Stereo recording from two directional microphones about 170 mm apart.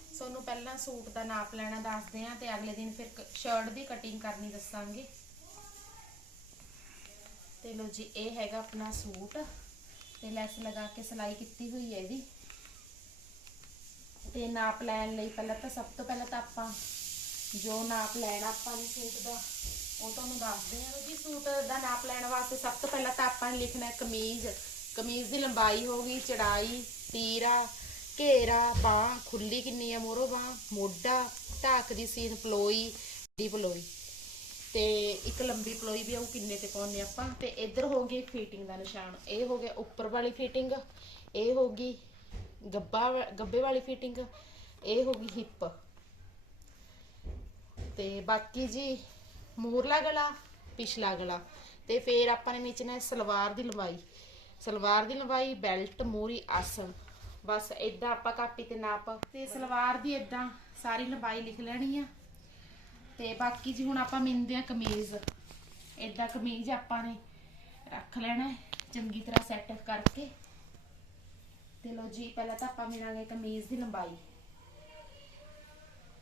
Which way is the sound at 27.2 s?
40° left (ahead or behind).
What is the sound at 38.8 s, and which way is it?
A woman's voice, 10° left (ahead or behind).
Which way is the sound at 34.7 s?
35° left (ahead or behind).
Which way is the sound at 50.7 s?
35° left (ahead or behind).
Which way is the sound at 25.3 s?
30° left (ahead or behind).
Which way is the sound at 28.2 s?
45° left (ahead or behind).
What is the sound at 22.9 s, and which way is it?
Sizzle, 15° left (ahead or behind).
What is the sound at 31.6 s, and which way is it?
Speech, 45° left (ahead or behind).